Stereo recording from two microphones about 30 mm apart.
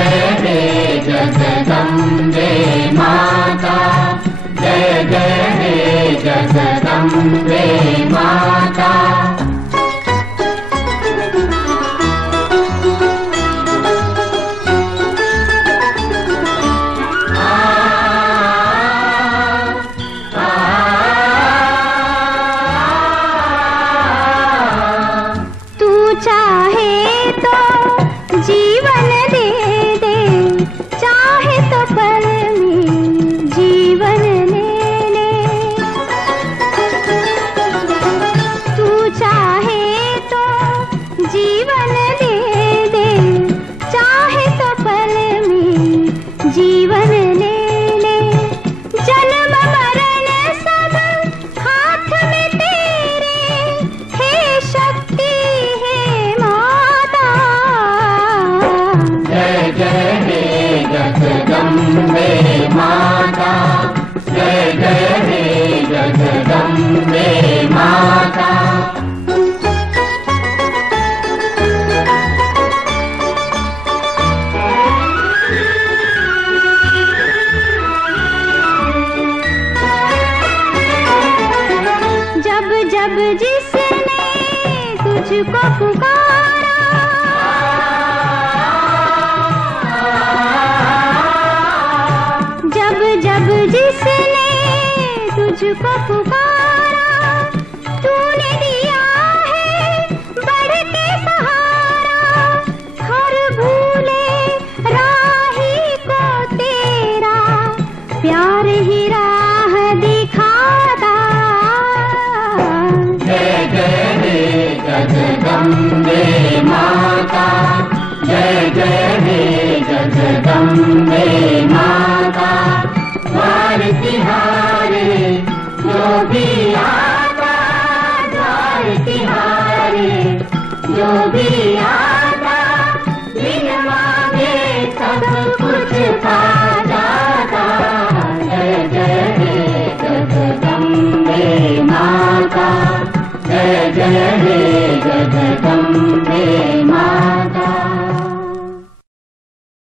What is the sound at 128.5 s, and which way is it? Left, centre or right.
Music, centre.